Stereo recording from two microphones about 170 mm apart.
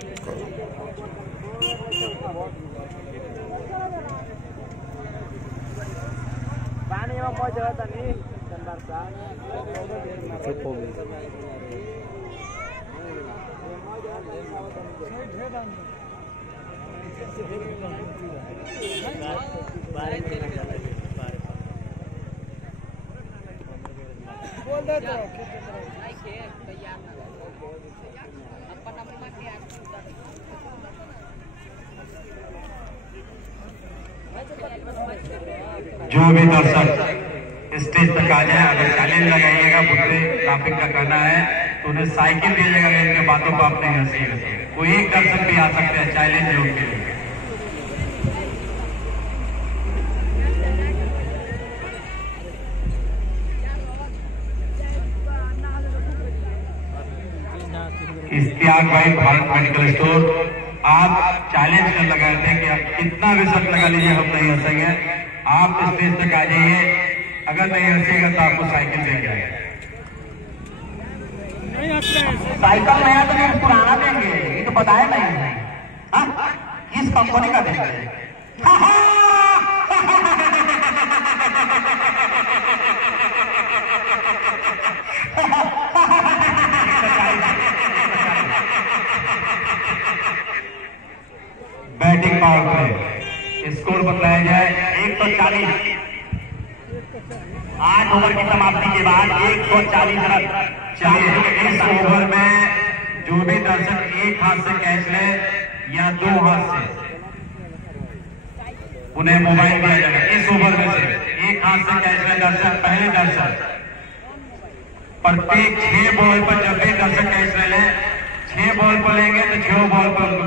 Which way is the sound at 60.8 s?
50° right (ahead or behind).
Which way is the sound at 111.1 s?
55° right (ahead or behind).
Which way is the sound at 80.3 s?
50° right (ahead or behind).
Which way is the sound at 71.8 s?
45° left (ahead or behind).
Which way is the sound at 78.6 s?
50° right (ahead or behind).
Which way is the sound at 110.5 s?
45° right (ahead or behind).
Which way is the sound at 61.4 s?
65° right (ahead or behind).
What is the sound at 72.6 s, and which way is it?
A man's voice, 60° right (ahead or behind).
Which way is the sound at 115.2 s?
50° right (ahead or behind).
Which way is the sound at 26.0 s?
60° left (ahead or behind).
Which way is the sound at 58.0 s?
60° right (ahead or behind).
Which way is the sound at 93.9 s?
55° right (ahead or behind).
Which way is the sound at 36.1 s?
50° right (ahead or behind).